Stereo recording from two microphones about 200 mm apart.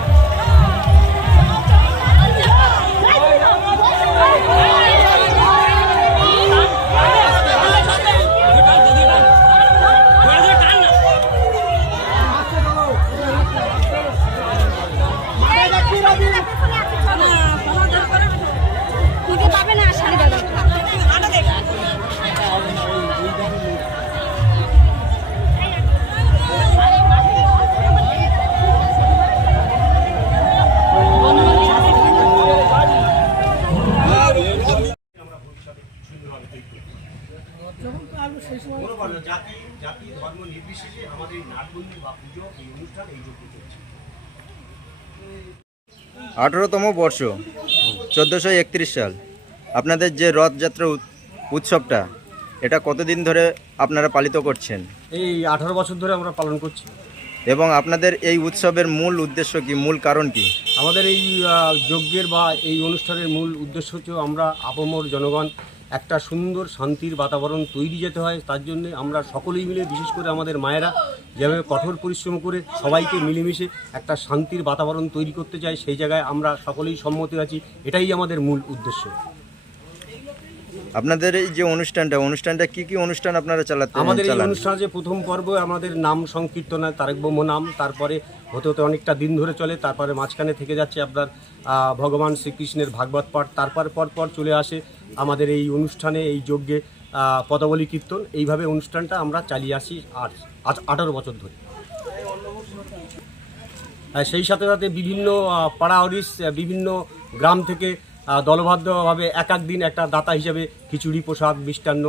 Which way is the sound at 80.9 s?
5° left (ahead or behind).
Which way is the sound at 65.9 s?
30° left (ahead or behind).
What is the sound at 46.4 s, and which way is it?
A man's voice, 5° left (ahead or behind).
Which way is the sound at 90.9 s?
30° left (ahead or behind).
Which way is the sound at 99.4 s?
30° left (ahead or behind).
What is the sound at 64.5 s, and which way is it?
A man's voice, 10° left (ahead or behind).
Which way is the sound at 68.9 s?
Centre (ahead or behind).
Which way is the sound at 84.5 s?
25° left (ahead or behind).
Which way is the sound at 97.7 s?
30° left (ahead or behind).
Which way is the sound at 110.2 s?
30° left (ahead or behind).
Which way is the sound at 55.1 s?
30° left (ahead or behind).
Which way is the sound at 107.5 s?
30° left (ahead or behind).